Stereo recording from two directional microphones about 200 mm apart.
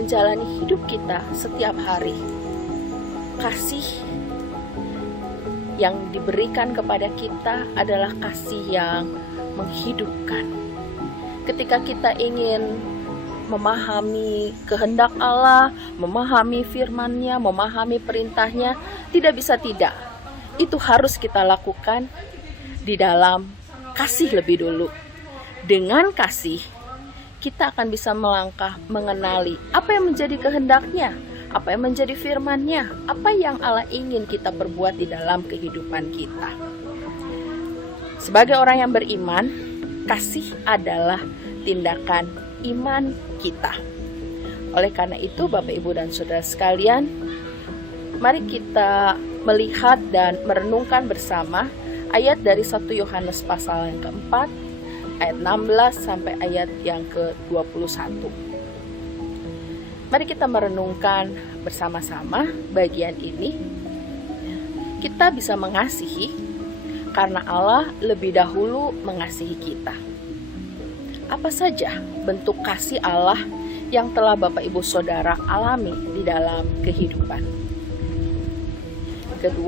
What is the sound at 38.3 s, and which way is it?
A woman's voice, 10° left (ahead or behind).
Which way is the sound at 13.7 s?
10° left (ahead or behind).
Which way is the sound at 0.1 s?
15° left (ahead or behind).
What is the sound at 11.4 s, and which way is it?
A woman's voice, 15° left (ahead or behind).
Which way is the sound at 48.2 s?
10° left (ahead or behind).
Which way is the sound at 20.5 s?
15° left (ahead or behind).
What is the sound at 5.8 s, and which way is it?
A woman's voice, 15° left (ahead or behind).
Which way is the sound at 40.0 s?
10° left (ahead or behind).